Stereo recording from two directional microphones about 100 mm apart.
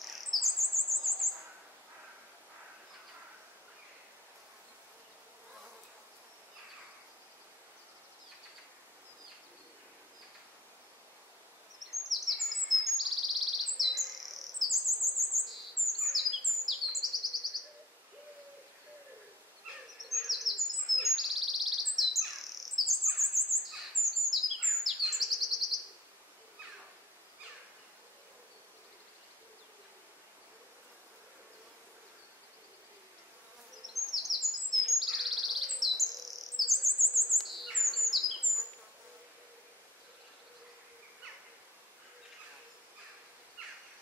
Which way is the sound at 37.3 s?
Centre (ahead or behind).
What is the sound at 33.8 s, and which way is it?
Bee, centre (ahead or behind).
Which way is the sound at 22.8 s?
45° right (ahead or behind).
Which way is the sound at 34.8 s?
Centre (ahead or behind).